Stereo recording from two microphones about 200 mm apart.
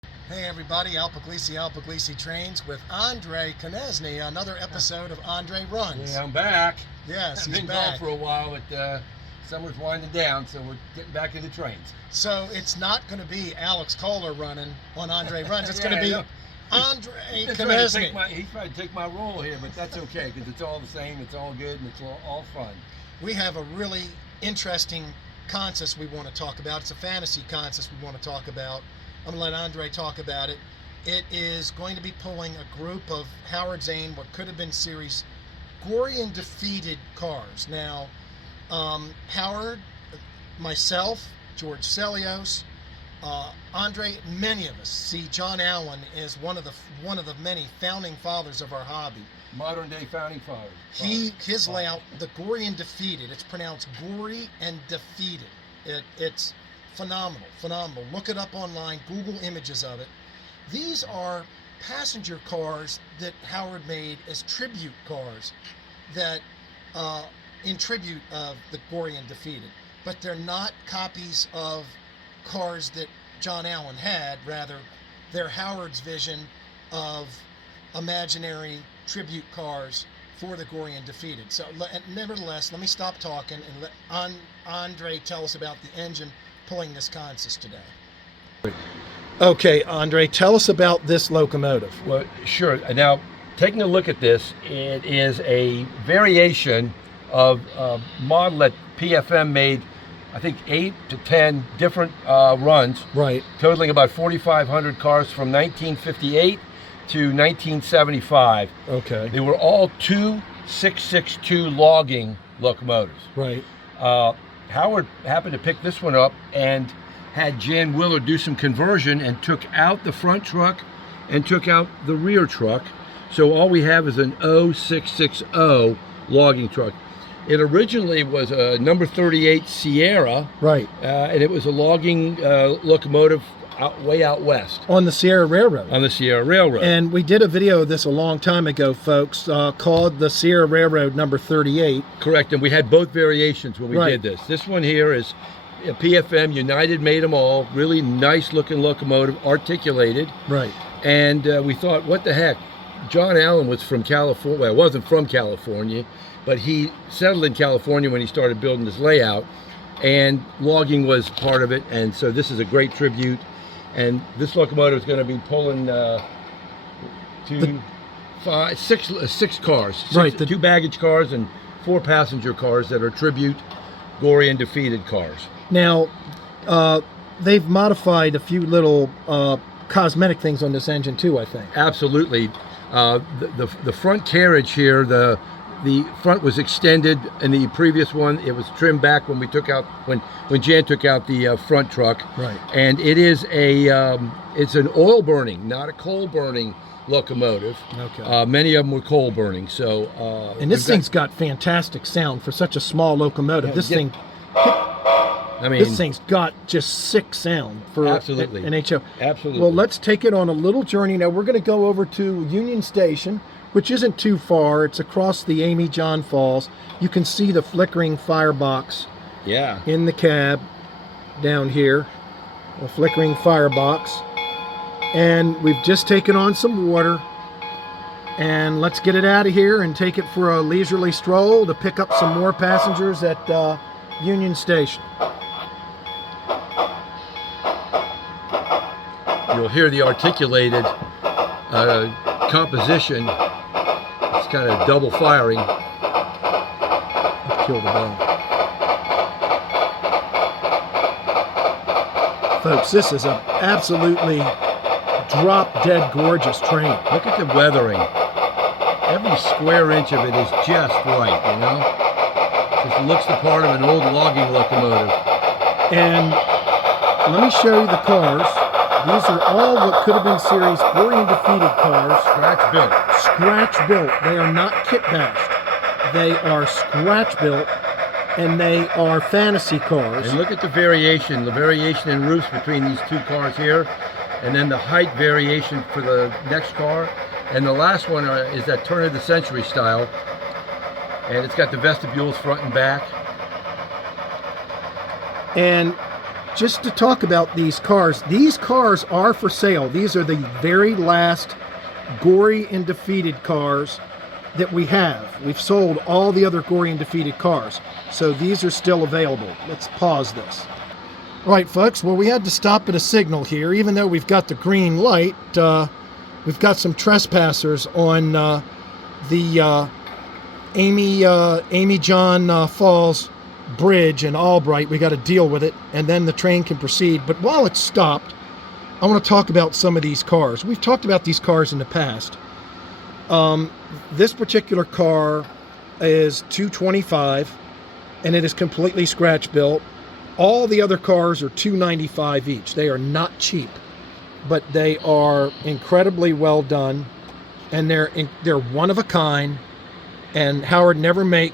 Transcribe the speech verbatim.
Hey everybody, Al Puglisi, Al Puglisi Trains with Andre Koneczny, another episode of Andre Runs. Yeah, I'm back. Yes, he's been back. Been gone for a while, but uh, summer's winding down, so we're getting back to the trains. So it's not going to be Alex Kohler running on Andre Runs. It's yeah, going to be Andre Koneczny. My, he's trying to take my role here, but that's okay because it's all the same, it's all good, and it's all, all fun. We have a really interesting contest we want to talk about. It's a fantasy contest we want to talk about. I'm going to let Andre talk about it. It is going to be pulling a group of Howard Zane, what could have been series gory and defeated cars. Now, um, Howard, myself, George Sellios, uh, Andre, many of us see John Allen as one of the one of the many founding fathers of our hobby. Modern day founding fathers. He his layout, the gory and defeated. It's pronounced gory and defeated. It it's phenomenal, phenomenal. Look it up online, Google images of it. These are passenger cars that Howard made as tribute cars that, uh, in tribute of the gory and defeated. But they're not copies of cars that John Allen had, rather they're Howard's vision of imaginary tribute cars for the gory and defeated. So nevertheless, let me stop talking and let Andre tell us about the engine pulling this contest today. Okay, Andre, tell us about this locomotive. Well, sure. Now, taking a look at this, it is a variation of a model that P F M made, I think, eight to ten different uh, runs, right, totaling about forty-five hundred cars from nineteen fifty-eight to nineteen seventy-five. Okay. They were all two six six two logging locomotives. Right. Uh, Howard happened to pick this one up and had Jan Willard do some conversion and took out the front truck and took out the rear truck. So all we have is an oh six six oh logging truck. It originally was a number thirty-eight Sierra. Right. Uh, and it was a logging uh, locomotive out, way out west. On the Sierra Railroad. On the Sierra Railroad. And we did a video of this a long time ago, folks, uh, called the Sierra Railroad number thirty-eight. Correct, and we had both variations when we right. did this. This one here is a P F M, United made them all, really nice looking locomotive, articulated. Right. And uh, we thought, what the heck? John Allen was from California, well, wasn't from California, but he settled in California when he started building this layout, and logging was part of it, and so this is a great tribute. And this locomotive is going to be pulling uh, two, five, six, uh, six cars, six, right? The two baggage cars and four passenger cars that are tribute, gory and defeated cars. Now, uh, they've modified a few little uh, cosmetic things on this engine too, I think. Absolutely. Uh, the, the the front carriage here, the the front was extended in the previous one. It was trimmed back when we took out when when Jan took out the uh, front truck. Right. And it is a, um, it's an oil burning, not a coal burning locomotive. Okay. Uh, many of them were coal burning. So. Uh, and this thing's got, got fantastic sound for such a small locomotive. Yeah, this yeah. thing. I mean, this thing's got just sick sound for absolutely. an H O. Absolutely. Well, let's take it on a little journey now. We're going to go over to Union Station, which isn't too far. It's across the Amy John Falls. You can see the flickering firebox. Yeah. In the cab, down here, a flickering firebox, and we've just taken on some water. And let's get it out of here and take it for a leisurely stroll to pick up some more passengers at uh, Union Station. You'll hear the articulated uh, composition. It's kind of double firing. Let's kill the bell. Folks, this is an absolutely drop-dead gorgeous train. Look at the weathering. Every square inch of it is just right, you know? Just looks the part of an old logging locomotive. And let me show you the cars. These are all what could have been series Glory Defeated cars. Scratch built. Scratch built. They are not kit bashed. They are scratch built, and they are fantasy cars. And look at the variation, the variation in roofs between these two cars here, and then the height variation for the next car. And the last one uh, is that turn of the century style, and it's got the vestibules front and back. And just to talk about these cars, these cars are for sale. These are the very last Gory and Defeated cars that we have. We've sold all the other Gory and Defeated cars, so these are still available. Let's pause this. All right, folks, well, we had to stop at a signal here. Even though we've got the green light, uh, we've got some trespassers on uh, the uh, Amy, uh, Amy John uh, Falls Bridge in Albright. We got to deal with it, and then the train can proceed. But while it's stopped, I want to talk about some of these cars. We've talked about these cars in the past. Um, this particular car is two twenty-five, and it is completely scratch built. All the other cars are two ninety-five each. They are not cheap, but they are incredibly well done, and they're in, they're one of a kind. And Howard never make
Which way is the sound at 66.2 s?
15° left (ahead or behind).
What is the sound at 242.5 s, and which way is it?
Speech, 60° left (ahead or behind).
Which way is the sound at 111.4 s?
20° left (ahead or behind).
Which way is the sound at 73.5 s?
15° left (ahead or behind).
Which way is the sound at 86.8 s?
15° left (ahead or behind).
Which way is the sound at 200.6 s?
Centre (ahead or behind).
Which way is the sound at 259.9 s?
25° left (ahead or behind).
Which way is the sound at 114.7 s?
25° left (ahead or behind).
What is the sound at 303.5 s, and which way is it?
Speech, 10° right (ahead or behind).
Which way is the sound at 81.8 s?
15° left (ahead or behind).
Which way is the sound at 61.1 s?
Centre (ahead or behind).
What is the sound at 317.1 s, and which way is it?
Speech, 20° right (ahead or behind).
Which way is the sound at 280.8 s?
65° left (ahead or behind).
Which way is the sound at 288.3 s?
55° left (ahead or behind).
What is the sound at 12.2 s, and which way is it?
Speech, 15° left (ahead or behind).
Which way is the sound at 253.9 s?
25° left (ahead or behind).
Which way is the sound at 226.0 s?
5° right (ahead or behind).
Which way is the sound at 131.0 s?
60° left (ahead or behind).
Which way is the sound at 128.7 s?
60° left (ahead or behind).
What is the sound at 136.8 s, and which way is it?
Speech, centre (ahead or behind).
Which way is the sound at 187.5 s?
55° left (ahead or behind).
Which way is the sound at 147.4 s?
60° left (ahead or behind).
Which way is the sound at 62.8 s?
15° left (ahead or behind).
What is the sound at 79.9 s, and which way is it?
Speech, 15° left (ahead or behind).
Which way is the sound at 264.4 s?
25° left (ahead or behind).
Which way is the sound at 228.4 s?
Centre (ahead or behind).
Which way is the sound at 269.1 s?
20° right (ahead or behind).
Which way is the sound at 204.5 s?
25° left (ahead or behind).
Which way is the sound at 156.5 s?
60° left (ahead or behind).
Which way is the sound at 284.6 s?
60° left (ahead or behind).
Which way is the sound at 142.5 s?
60° left (ahead or behind).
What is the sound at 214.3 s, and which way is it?
Speech, centre (ahead or behind).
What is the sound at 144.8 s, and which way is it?
Speech, centre (ahead or behind).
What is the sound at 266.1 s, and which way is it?
Engine, 25° left (ahead or behind).